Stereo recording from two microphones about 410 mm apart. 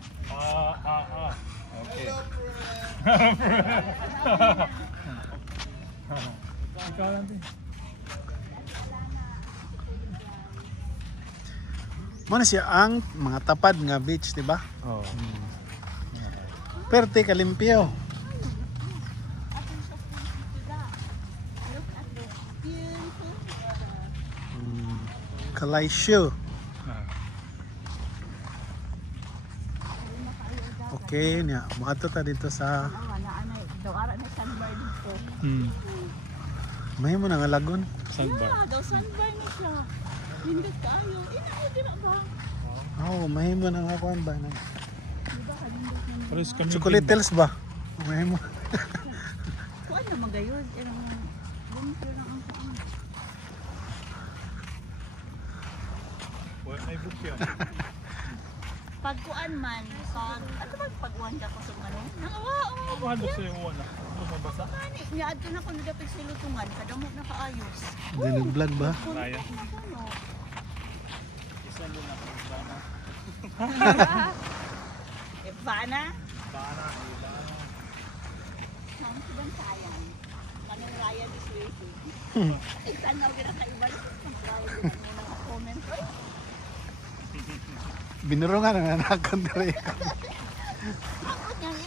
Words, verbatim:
Ah, ah, ah. Okay. Ikaw lang din. Mana siya ang mga tapad nga beach, di ba? Oo. Oh. Hmm. Perte kalimpyo. Hmm. Kalaysyo. Okay, niya. Maato ta dito sa Hmm. May mo na nga lagon? Sandbar. Yeah, daw sandbar na siya. Hindot kayo. Ina, dira ba? Oo, oh, may mo na nga kuan ba? Chocolate Tales ba? May mo. Kuan na magayon. Erang bumper na ang kuan. Kuan ay bukyan. Pag kuan man, pag ato ba pag-uwan ka ko sa ano? Nangawa, oh. Kuan ba sa uwan na? Mabasa? Kani, niya adto na ko nagapit sa lutungan, kadamo na kaayos. Dinig vlog ba? Kaya. Isa lo na ko bana. Eh bana? Bana, bana. Nang siban sayang. Kanang Ryan is waiting. Isa na gina kay Iban. Ryan mo na comment oy. Binurungan ang anak ko diri.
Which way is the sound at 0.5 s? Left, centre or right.
Left.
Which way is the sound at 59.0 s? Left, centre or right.
Centre.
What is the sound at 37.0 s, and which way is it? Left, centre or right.
Speech, centre.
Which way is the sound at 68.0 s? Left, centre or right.
Centre.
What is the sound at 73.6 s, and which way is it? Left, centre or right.
Speech, centre.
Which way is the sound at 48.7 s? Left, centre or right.
Centre.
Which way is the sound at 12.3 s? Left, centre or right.
Centre.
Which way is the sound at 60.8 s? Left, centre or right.
Centre.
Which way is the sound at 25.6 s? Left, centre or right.
Centre.